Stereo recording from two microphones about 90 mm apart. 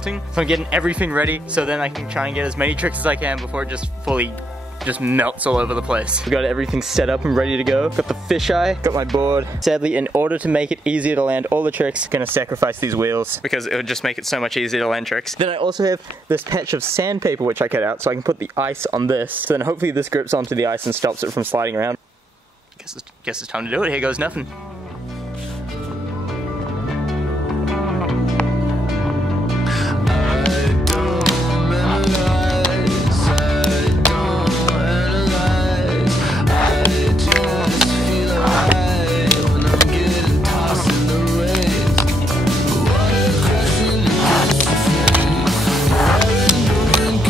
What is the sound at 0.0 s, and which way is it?
Speech, 10° right (ahead or behind).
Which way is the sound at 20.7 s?
25° right (ahead or behind).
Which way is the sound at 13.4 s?
Centre (ahead or behind).